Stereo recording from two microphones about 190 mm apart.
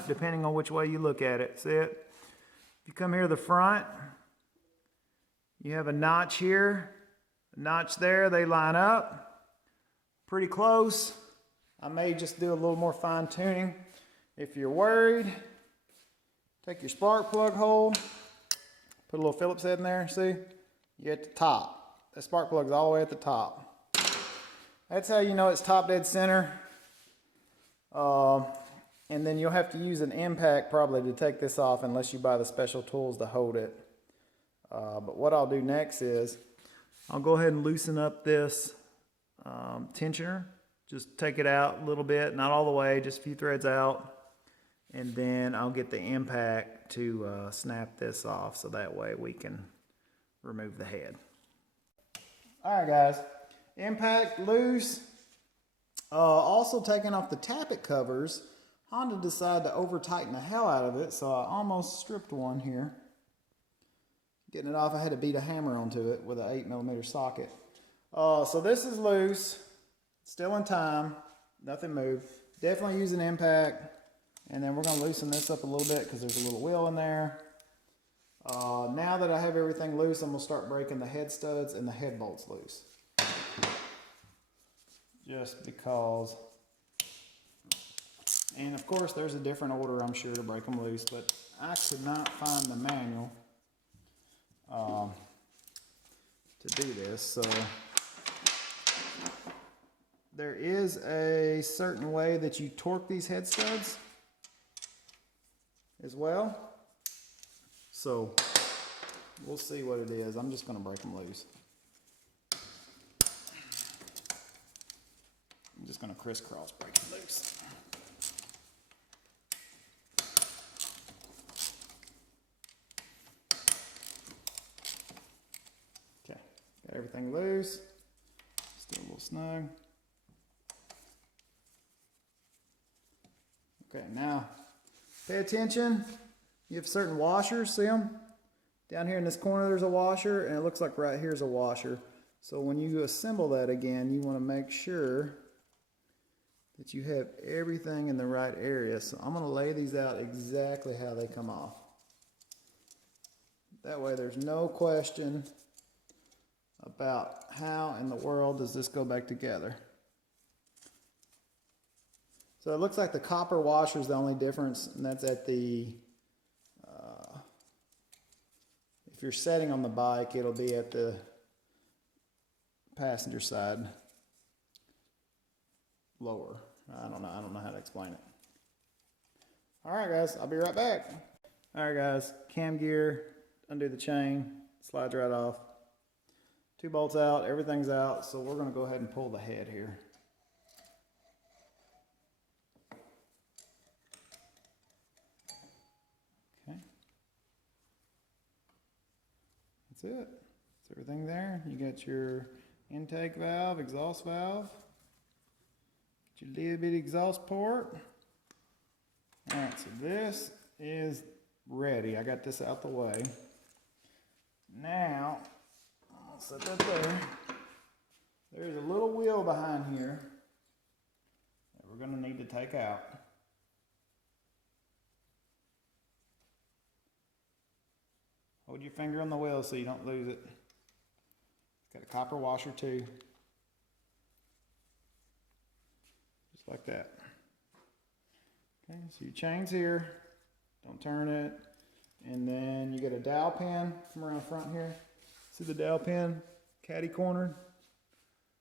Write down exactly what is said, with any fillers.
depending on which way you look at it. See it? If you come here to the front, you have a notch here, a notch there. They line up pretty close. I may just do a little more fine tuning. If you're worried, take your spark plug hole, put a little Phillips head in there, see? You're at the top. The spark plug's all the way at the top. That's how you know it's top dead center. Uh, and then you'll have to use an impact probably to take this off unless you buy the special tools to hold it. Uh, but what I'll do next is I'll go ahead and loosen up this um, tensioner. Just take it out a little bit, not all the way, just a few threads out. And then I'll get the impact to uh, snap this off so that way we can remove the head. Alright guys, impact loose. Uh, also taking off the tappet covers, Honda decided to over tighten the hell out of it, so I almost stripped one here. Getting it off, I had to beat a hammer onto it with an eight millimeter socket. Uh, so this is loose, still in time, nothing moved. Definitely use an impact. And then we're going to loosen this up a little bit because there's a little wheel in there. Uh, now that I have everything loose, I'm going to start breaking the head studs and the head bolts loose. Just because. And of course there's a different order, I'm sure, to break them loose, but I could not find the manual um, to do this. So there is a certain way that you torque these head studs as well. So we'll see what it is. I'm just going to break them loose. I'm just going to crisscross break it loose. Okay, got everything loose. Still a little snug. Okay, now pay attention. You have certain washers, see them? Down here in this corner there's a washer, and it looks like right here's a washer. So when you assemble that again, you want to make sure that you have everything in the right area. So I'm going to lay these out exactly how they come off. That way there's no question about how in the world does this go back together. So it looks like the copper washer is the only difference, and that's at the, uh, if you're setting on the bike, it'll be at the passenger side lower. I don't know, I don't know how to explain it. All right guys, I'll be right back. All right guys, cam gear, undo the chain, slides right off. Two bolts out, everything's out, so we're gonna go ahead and pull the head here. That's it. That's everything there. You got your intake valve, exhaust valve, get your little bitty exhaust port. Alright, so this is ready. I got this out the way. Now, I'll set that there. There's a little wheel behind here that we're going to need to take out. Hold your finger on the wheel so you don't lose it. It's got a copper washer too. Just like that. Okay, so your chain's here. Don't turn it. And then you get a dowel pin from around front here. See the dowel pin? Caddy corner.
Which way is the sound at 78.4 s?
20° left (ahead or behind).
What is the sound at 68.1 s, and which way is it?
Speech, 15° left (ahead or behind).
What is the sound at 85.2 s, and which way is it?
Speech, 30° left (ahead or behind).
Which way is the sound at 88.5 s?
30° left (ahead or behind).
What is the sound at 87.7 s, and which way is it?
Tap, 15° left (ahead or behind).